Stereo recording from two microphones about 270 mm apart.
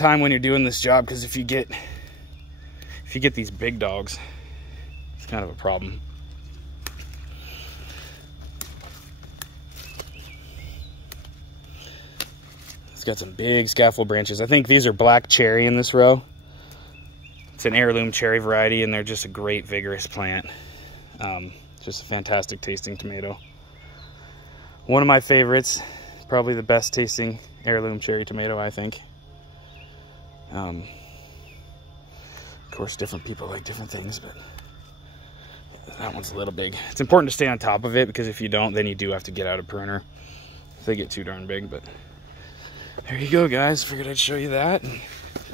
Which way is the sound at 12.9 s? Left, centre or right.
Centre.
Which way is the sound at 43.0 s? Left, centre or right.
Centre.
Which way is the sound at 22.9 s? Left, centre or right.
Centre.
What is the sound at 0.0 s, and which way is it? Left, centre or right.
Speech, centre.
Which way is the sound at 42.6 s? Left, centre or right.
Centre.